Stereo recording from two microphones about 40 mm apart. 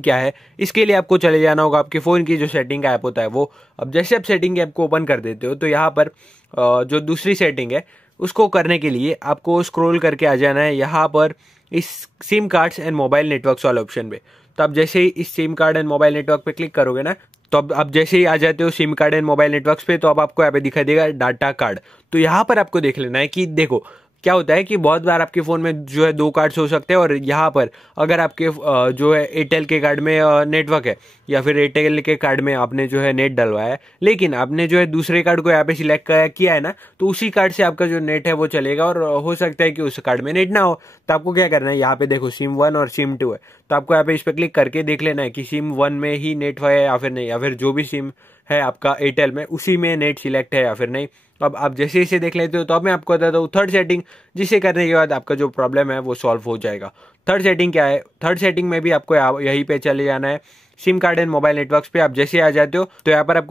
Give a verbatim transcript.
क्या है, इसके लिए आपको चले जाना होगा आपके फ़ोन की जो सेटिंग का ऐप होता है वो। अब जैसे आप सेटिंग ऐप को ओपन कर देते हो तो यहाँ पर जो दूसरी सेटिंग है उसको करने के लिए आपको स्क्रॉल करके आ जाना है यहाँ पर इस SIM cards and mobile networks वाले ऑप्शन पे। तो आप जैसे ही इस SIM card and mobile network पे क्लिक करोगे ना, तो अब आप जैसे ही आ जाते हो SIM card and mobile networks पे, तो अब आपको यहाँ पे दिखाई देगा डाटा कार्ड। तो यहाँ पर आपको देख लेना है कि देखो क्या होता है कि बहुत बार आपके फ़ोन में जो है दो कार्ड्स हो सकते हैं, और यहाँ पर अगर आपके जो है एयरटेल के कार्ड में नेटवर्क है या फिर एयरटेल के कार्ड में आपने जो है नेट डलवाया है, लेकिन आपने जो है दूसरे कार्ड को यहाँ पे सिलेक्ट किया है ना, तो उसी कार्ड से आपका जो नेट है वो चलेगा, और हो सकता है कि उस कार्ड में नेट ना हो। तो आपको क्या करना है, यहाँ पे देखो सिम वन और सिम टू है, तो आपको यहाँ पे इस पर क्लिक करके देख लेना है कि सिम वन में ही नेट है या फिर नहीं, या फिर जो भी सिम है आपका एयरटेल में उसी में नेट सिलेक्ट है या फिर नहीं। अब आप जैसे इसे देख लेते हो तो अब मैं आपको बताता हूँ थर्ड सेटिंग, जिसे करने के बाद आपका जो प्रॉब्लम है वो सॉल्व हो जाएगा। थर्ड सेटिंग क्या है, थर्ड सेटिंग में भी आपको यहीं पे चले जाना है SIM card and mobile networks पे। आप जैसे आ जाते हो तो यहाँ पर आपको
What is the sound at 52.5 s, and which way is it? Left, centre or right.
Speech, left.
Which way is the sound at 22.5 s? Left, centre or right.
Centre.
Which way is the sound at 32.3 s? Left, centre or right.
Left.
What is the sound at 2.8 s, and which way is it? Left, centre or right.
Speech, left.